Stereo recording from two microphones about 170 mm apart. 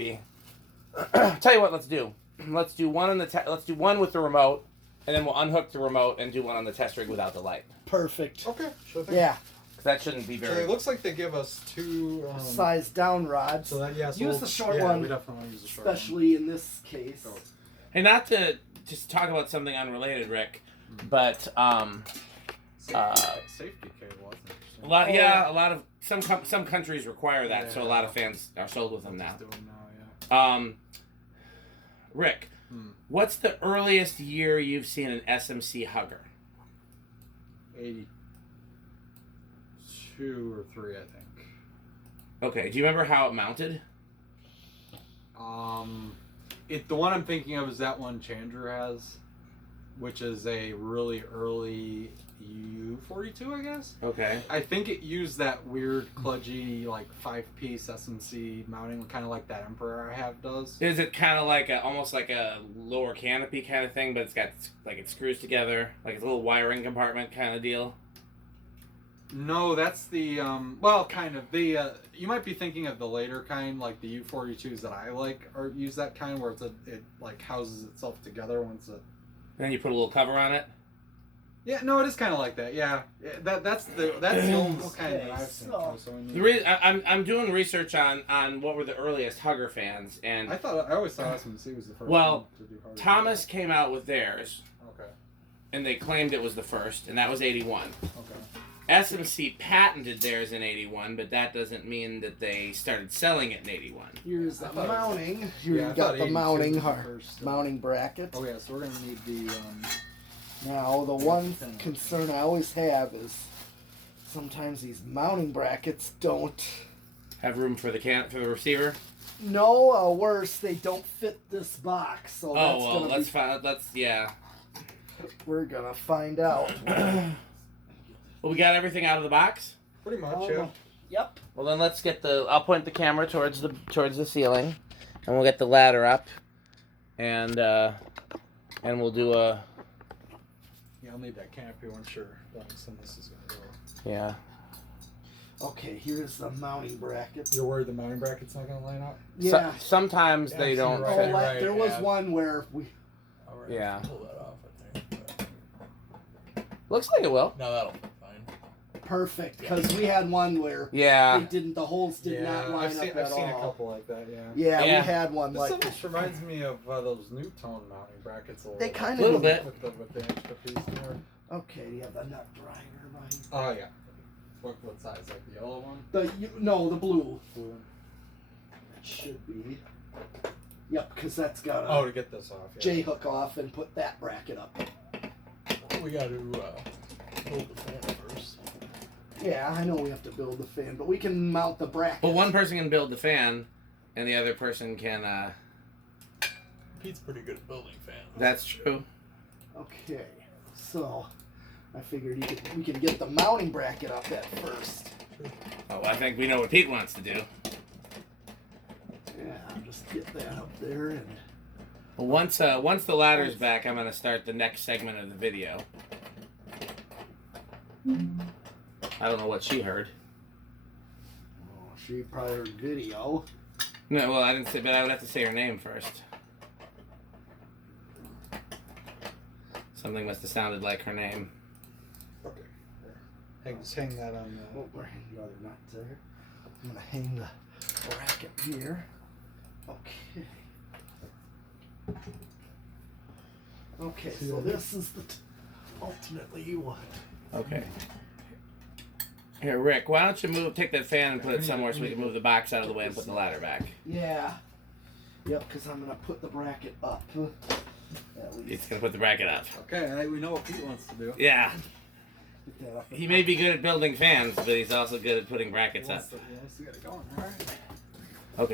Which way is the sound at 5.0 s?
30° left (ahead or behind).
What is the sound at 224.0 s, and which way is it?
Speech, 45° right (ahead or behind).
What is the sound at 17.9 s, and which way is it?
Speech, 45° right (ahead or behind).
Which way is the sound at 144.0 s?
25° left (ahead or behind).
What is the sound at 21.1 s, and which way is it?
Speech, 30° right (ahead or behind).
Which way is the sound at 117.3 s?
55° right (ahead or behind).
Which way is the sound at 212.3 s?
50° right (ahead or behind).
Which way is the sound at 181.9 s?
10° left (ahead or behind).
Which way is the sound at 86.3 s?
50° right (ahead or behind).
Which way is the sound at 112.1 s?
35° left (ahead or behind).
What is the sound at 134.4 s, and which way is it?
Speech, 20° left (ahead or behind).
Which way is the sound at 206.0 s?
50° right (ahead or behind).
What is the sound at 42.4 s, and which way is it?
Speech, 50° right (ahead or behind).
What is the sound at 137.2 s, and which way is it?
Speech, 35° left (ahead or behind).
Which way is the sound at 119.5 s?
25° left (ahead or behind).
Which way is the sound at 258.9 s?
50° right (ahead or behind).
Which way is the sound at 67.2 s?
50° right (ahead or behind).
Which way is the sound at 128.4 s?
55° right (ahead or behind).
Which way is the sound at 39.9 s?
10° left (ahead or behind).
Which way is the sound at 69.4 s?
10° left (ahead or behind).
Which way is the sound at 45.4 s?
10° left (ahead or behind).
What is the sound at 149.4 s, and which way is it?
Speech, 30° left (ahead or behind).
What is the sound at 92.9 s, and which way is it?
Speech, 55° right (ahead or behind).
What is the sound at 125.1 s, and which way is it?
Speech, 25° left (ahead or behind).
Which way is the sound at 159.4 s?
20° left (ahead or behind).